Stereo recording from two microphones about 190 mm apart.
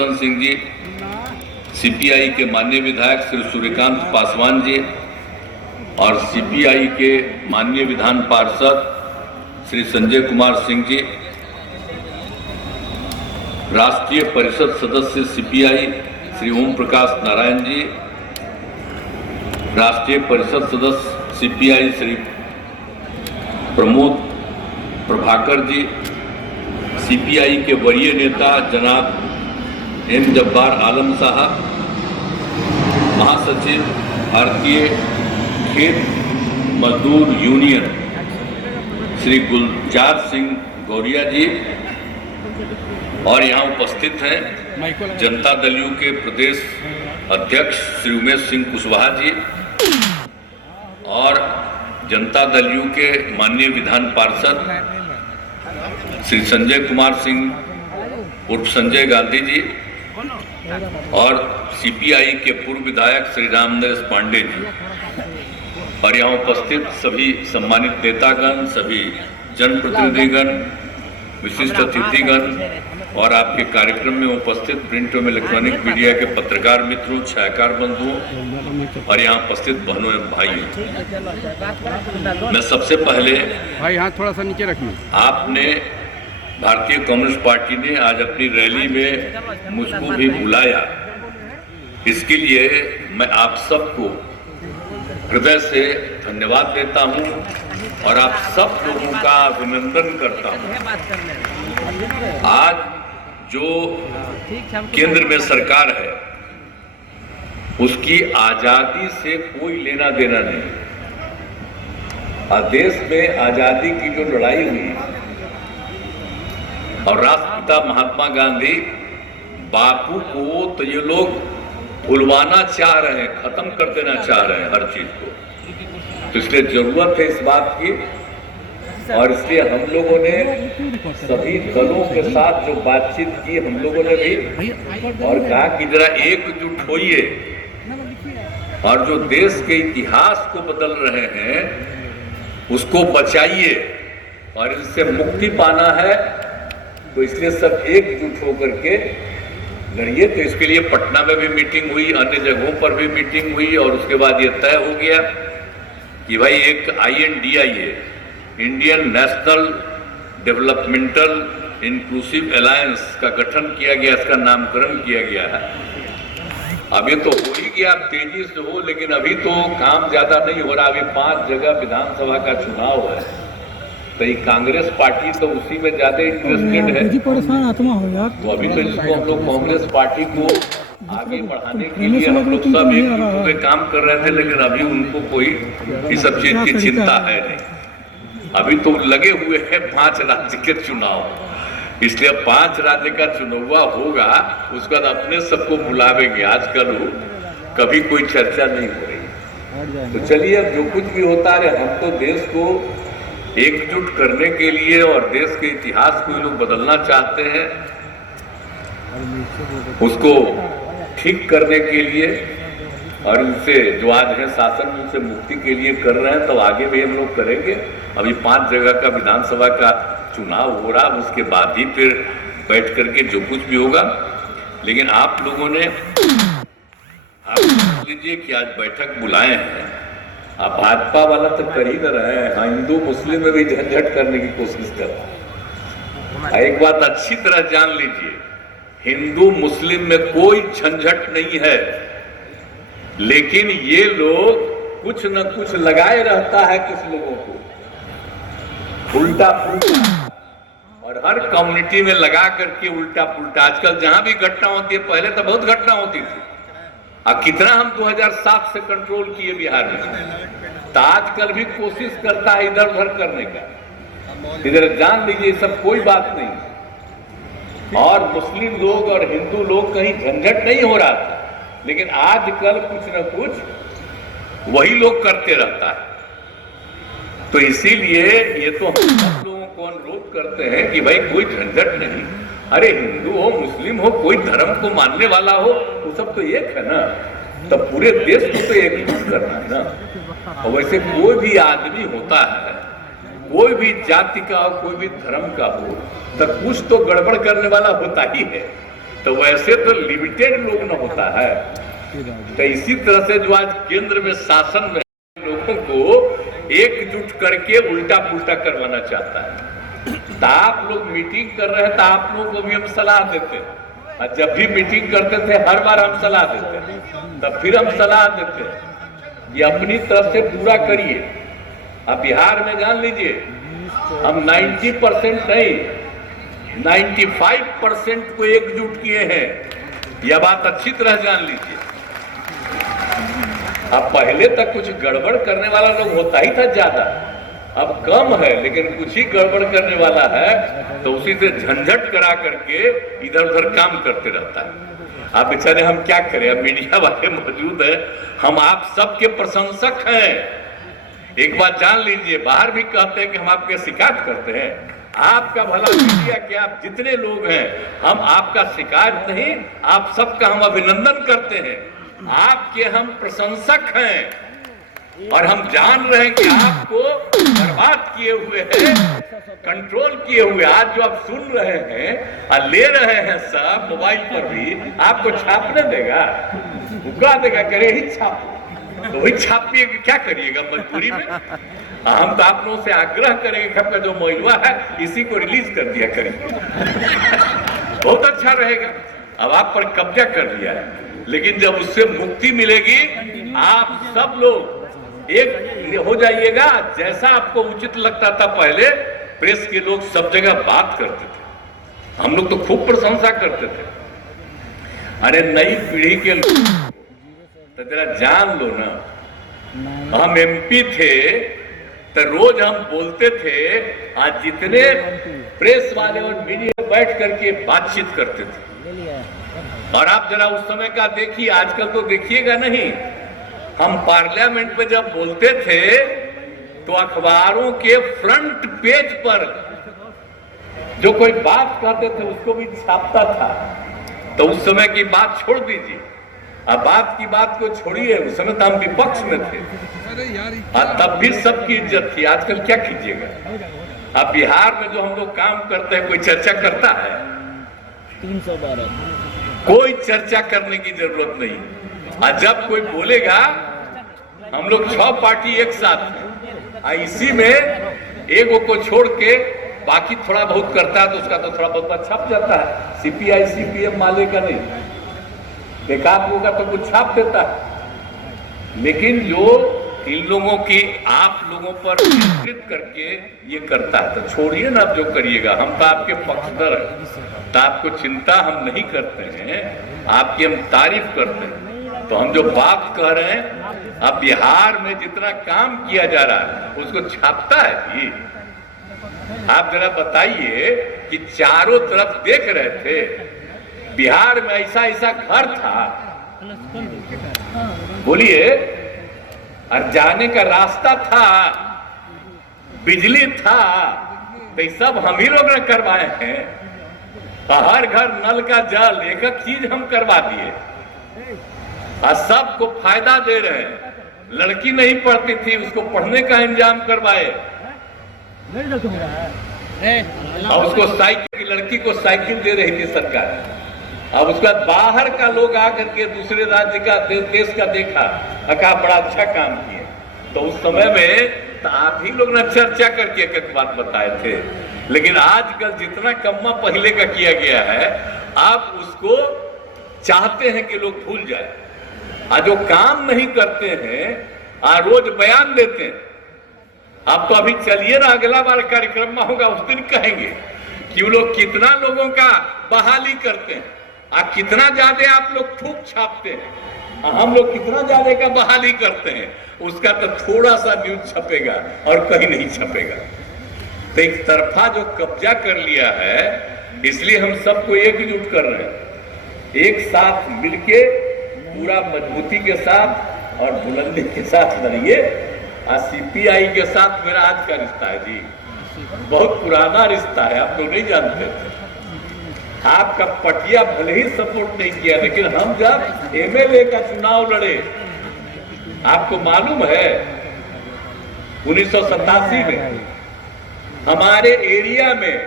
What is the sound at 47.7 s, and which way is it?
A man's voice, 65° left (ahead or behind).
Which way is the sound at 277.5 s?
65° left (ahead or behind).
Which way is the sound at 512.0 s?
65° left (ahead or behind).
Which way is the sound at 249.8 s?
50° right (ahead or behind).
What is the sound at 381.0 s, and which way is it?
A man's voice, 70° left (ahead or behind).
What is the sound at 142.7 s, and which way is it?
A man's voice, 65° left (ahead or behind).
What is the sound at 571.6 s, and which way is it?
A man's voice, 70° left (ahead or behind).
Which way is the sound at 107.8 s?
60° left (ahead or behind).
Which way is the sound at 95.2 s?
60° left (ahead or behind).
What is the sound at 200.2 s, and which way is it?
A man's voice, 65° left (ahead or behind).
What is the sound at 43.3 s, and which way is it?
A man's voice, 65° left (ahead or behind).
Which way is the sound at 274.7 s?
65° left (ahead or behind).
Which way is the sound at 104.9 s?
65° left (ahead or behind).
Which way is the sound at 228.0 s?
70° left (ahead or behind).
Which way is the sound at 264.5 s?
65° left (ahead or behind).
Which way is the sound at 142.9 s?
65° left (ahead or behind).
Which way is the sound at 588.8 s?
70° left (ahead or behind).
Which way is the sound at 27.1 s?
60° left (ahead or behind).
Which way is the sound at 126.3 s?
65° left (ahead or behind).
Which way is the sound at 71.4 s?
60° left (ahead or behind).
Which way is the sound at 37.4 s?
70° left (ahead or behind).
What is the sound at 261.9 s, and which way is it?
A man's voice, 65° left (ahead or behind).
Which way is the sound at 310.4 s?
65° left (ahead or behind).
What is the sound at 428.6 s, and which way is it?
A man's voice, 65° left (ahead or behind).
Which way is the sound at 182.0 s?
75° left (ahead or behind).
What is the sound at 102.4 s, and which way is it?
A man's voice, 65° left (ahead or behind).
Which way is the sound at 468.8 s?
65° left (ahead or behind).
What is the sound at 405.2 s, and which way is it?
A man's voice, 70° left (ahead or behind).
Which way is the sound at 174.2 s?
70° left (ahead or behind).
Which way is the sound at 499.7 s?
65° left (ahead or behind).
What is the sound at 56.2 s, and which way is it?
A man's voice, 60° left (ahead or behind).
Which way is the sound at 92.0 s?
60° left (ahead or behind).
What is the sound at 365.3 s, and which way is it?
A man's voice, 70° left (ahead or behind).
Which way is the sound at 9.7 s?
70° left (ahead or behind).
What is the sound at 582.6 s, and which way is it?
A man's voice, 70° left (ahead or behind).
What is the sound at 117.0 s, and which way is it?
A man's voice, 65° left (ahead or behind).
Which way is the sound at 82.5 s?
65° left (ahead or behind).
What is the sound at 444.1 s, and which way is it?
A man's voice, 65° left (ahead or behind).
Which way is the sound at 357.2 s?
65° left (ahead or behind).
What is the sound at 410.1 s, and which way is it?
A man's voice, 70° left (ahead or behind).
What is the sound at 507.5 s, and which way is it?
A man's voice, 65° left (ahead or behind).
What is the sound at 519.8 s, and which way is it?
A man's voice, 45° left (ahead or behind).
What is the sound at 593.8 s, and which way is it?
A man's voice, 70° left (ahead or behind).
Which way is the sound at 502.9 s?
65° left (ahead or behind).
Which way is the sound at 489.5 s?
65° left (ahead or behind).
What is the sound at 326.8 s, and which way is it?
A man's voice, 65° left (ahead or behind).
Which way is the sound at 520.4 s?
65° left (ahead or behind).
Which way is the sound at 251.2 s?
65° left (ahead or behind).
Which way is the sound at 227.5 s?
65° left (ahead or behind).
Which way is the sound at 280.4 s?
65° left (ahead or behind).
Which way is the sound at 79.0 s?
65° left (ahead or behind).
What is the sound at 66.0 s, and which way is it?
A man's voice, 65° left (ahead or behind).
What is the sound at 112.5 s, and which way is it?
A man's voice, 65° left (ahead or behind).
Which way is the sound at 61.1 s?
65° left (ahead or behind).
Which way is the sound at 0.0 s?
65° left (ahead or behind).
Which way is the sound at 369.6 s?
65° left (ahead or behind).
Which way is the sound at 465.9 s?
65° left (ahead or behind).